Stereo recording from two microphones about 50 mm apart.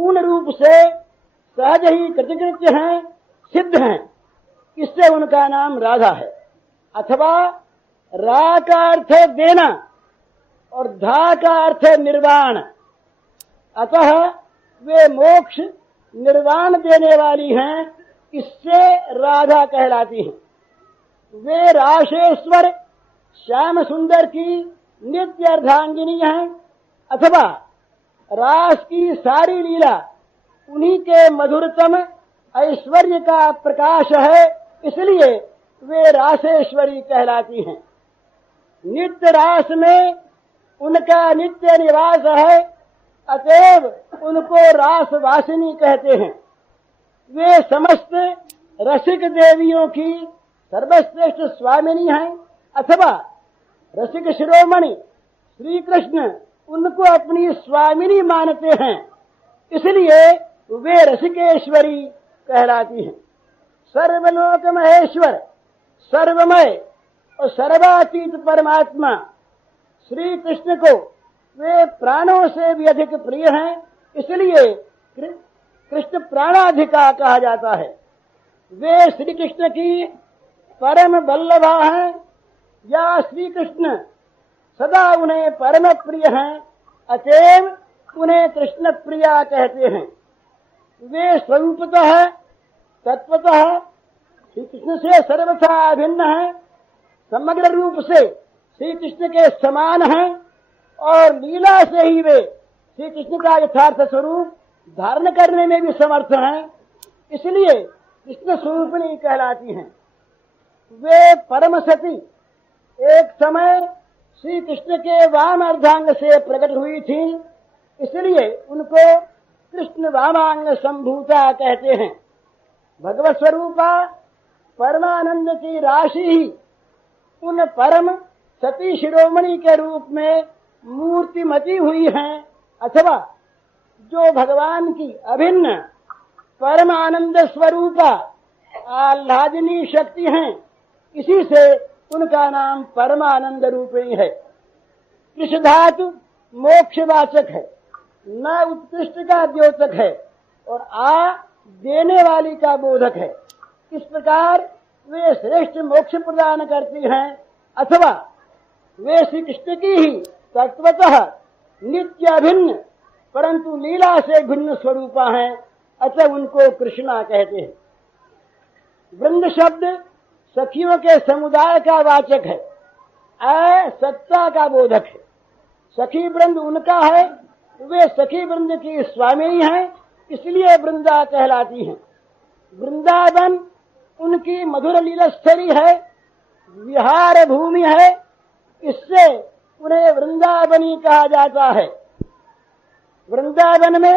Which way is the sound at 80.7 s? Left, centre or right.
Right.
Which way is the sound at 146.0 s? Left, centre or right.
Right.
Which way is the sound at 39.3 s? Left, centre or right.
Right.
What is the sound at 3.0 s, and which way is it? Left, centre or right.
Speech, right.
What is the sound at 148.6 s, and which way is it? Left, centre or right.
A woman's voice, right.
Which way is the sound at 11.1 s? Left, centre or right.
Right.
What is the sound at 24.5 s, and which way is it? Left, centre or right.
Speech, right.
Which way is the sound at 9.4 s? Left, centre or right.
Right.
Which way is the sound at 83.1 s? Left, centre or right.
Right.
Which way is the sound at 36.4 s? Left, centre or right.
Right.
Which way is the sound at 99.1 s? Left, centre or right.
Centre.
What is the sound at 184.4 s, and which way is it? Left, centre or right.
Speech, right.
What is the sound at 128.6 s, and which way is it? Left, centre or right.
Speech, right.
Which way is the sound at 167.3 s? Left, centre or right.
Centre.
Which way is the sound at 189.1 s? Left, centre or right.
Centre.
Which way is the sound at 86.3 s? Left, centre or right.
Right.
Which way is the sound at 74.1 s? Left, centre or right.
Right.